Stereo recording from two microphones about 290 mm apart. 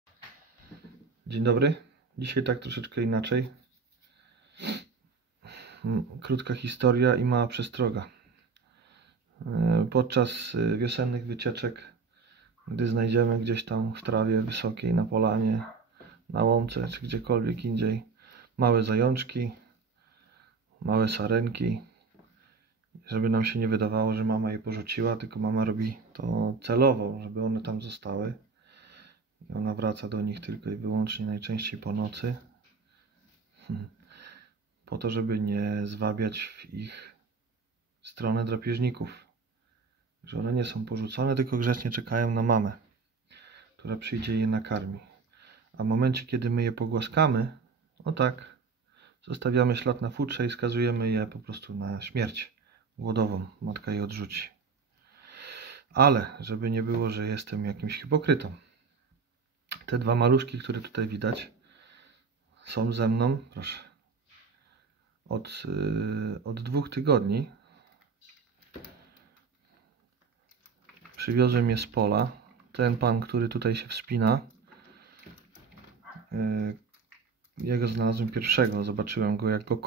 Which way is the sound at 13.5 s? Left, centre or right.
Right.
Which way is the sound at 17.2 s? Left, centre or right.
Right.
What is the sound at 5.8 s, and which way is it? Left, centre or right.
Speech, right.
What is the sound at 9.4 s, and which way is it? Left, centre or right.
Speech, right.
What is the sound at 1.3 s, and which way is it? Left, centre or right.
Speech, right.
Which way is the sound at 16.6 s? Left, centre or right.
Right.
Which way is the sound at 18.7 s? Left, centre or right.
Right.